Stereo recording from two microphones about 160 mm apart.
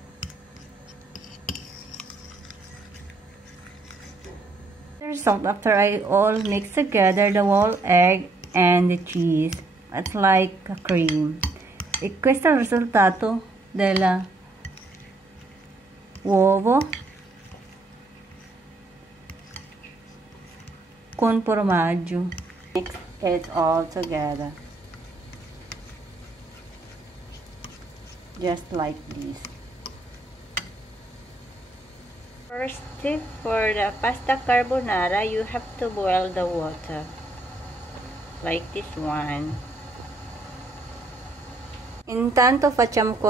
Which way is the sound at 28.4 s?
25° right (ahead or behind).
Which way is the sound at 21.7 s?
10° right (ahead or behind).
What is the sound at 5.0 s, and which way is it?
Speech, 20° right (ahead or behind).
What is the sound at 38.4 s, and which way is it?
A woman's voice, 10° left (ahead or behind).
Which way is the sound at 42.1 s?
20° right (ahead or behind).